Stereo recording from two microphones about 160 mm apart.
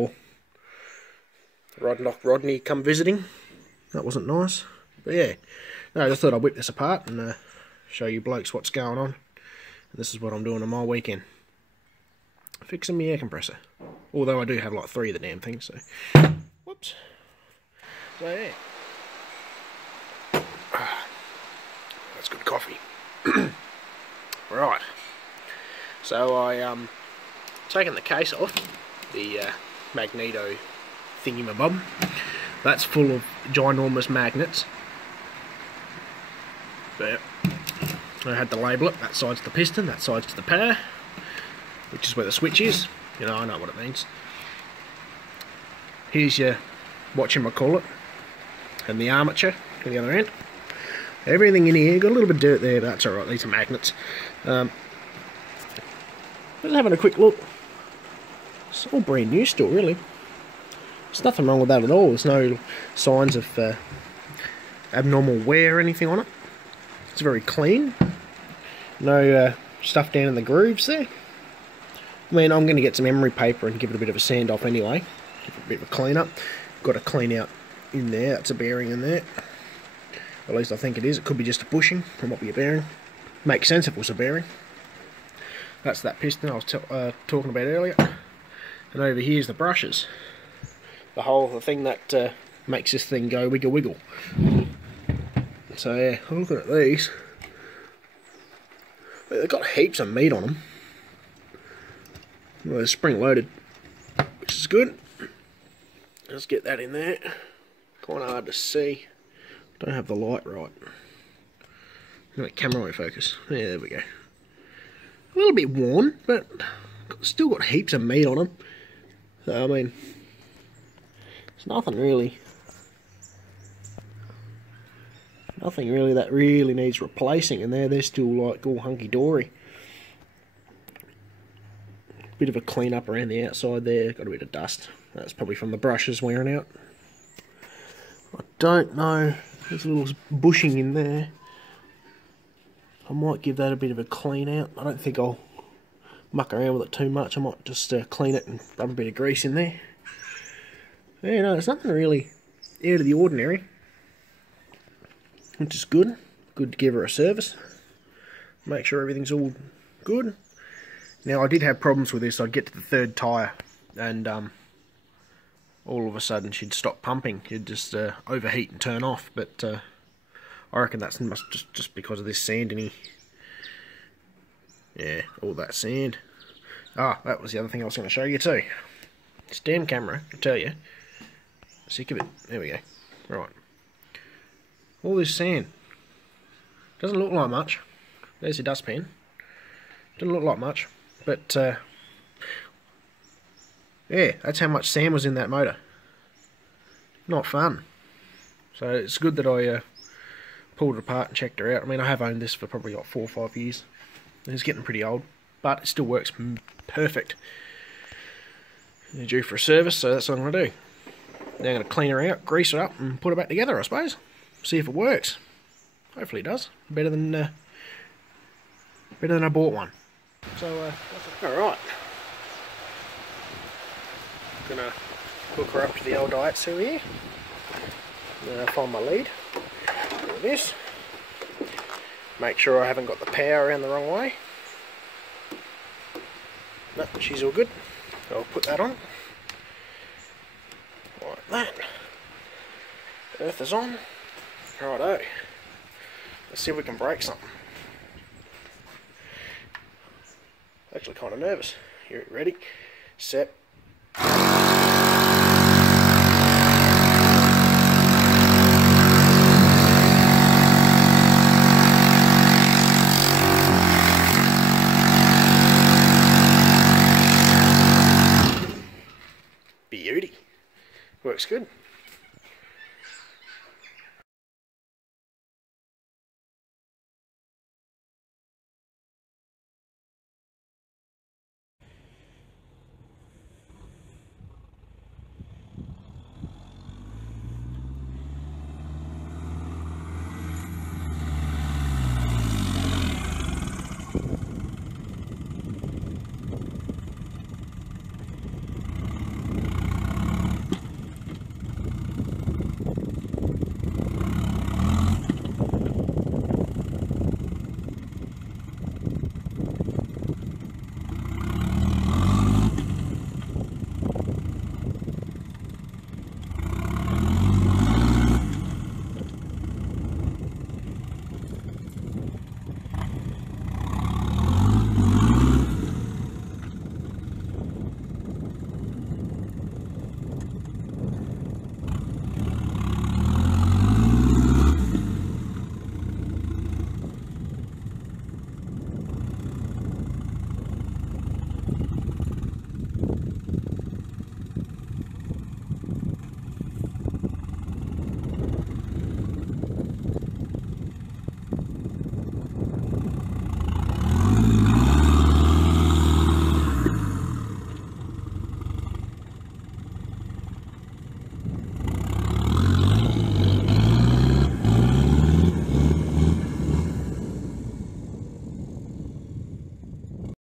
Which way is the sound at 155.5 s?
5° left (ahead or behind).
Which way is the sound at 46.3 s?
Centre (ahead or behind).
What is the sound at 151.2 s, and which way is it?
Speech, centre (ahead or behind).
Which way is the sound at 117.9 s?
30° left (ahead or behind).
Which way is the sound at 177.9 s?
20° left (ahead or behind).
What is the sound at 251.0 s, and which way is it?
Speech, 5° left (ahead or behind).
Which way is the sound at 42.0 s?
5° right (ahead or behind).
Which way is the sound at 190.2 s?
Centre (ahead or behind).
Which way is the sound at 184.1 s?
Centre (ahead or behind).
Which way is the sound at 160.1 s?
10° left (ahead or behind).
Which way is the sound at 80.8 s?
10° left (ahead or behind).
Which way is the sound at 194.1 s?
5° left (ahead or behind).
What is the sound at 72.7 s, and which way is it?
Speech, 15° left (ahead or behind).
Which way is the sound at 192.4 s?
5° left (ahead or behind).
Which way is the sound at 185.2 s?
5° left (ahead or behind).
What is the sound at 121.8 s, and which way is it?
Speech, 35° right (ahead or behind).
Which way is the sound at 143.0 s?
5° left (ahead or behind).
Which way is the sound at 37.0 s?
Centre (ahead or behind).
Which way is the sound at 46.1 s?
Centre (ahead or behind).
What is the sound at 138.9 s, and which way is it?
Speech, centre (ahead or behind).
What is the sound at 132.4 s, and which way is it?
Speech, 5° right (ahead or behind).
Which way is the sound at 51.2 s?
25° left (ahead or behind).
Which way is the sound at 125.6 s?
45° right (ahead or behind).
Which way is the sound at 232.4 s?
10° left (ahead or behind).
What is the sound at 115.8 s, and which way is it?
Speech, 10° left (ahead or behind).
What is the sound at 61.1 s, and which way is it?
Speech, 35° left (ahead or behind).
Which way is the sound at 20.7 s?
Centre (ahead or behind).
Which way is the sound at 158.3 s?
10° left (ahead or behind).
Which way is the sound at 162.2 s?
10° left (ahead or behind).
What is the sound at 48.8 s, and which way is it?
Speech, centre (ahead or behind).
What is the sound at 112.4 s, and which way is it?
Speech, 5° left (ahead or behind).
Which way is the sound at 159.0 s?
10° left (ahead or behind).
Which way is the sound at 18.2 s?
5° right (ahead or behind).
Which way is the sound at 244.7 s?
5° right (ahead or behind).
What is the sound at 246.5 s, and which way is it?
Speech, 5° left (ahead or behind).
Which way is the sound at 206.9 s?
5° left (ahead or behind).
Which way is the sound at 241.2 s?
Centre (ahead or behind).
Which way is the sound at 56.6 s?
15° left (ahead or behind).